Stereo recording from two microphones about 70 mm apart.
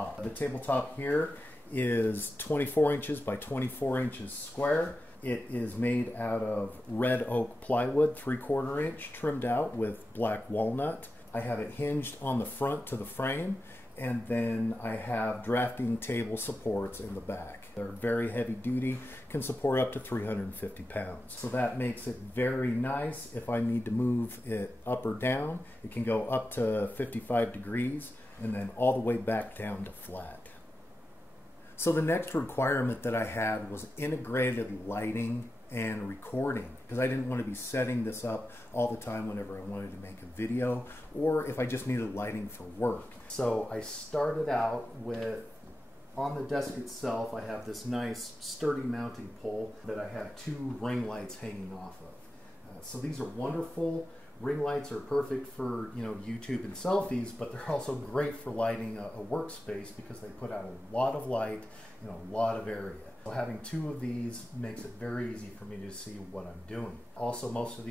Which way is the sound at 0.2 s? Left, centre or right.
Left.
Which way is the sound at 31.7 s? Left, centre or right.
Left.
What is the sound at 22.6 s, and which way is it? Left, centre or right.
Speech, left.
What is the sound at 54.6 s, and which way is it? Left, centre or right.
Speech, centre.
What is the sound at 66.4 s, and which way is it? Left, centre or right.
Speech, centre.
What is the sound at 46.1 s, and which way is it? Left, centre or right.
Speech, centre.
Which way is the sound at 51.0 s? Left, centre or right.
Centre.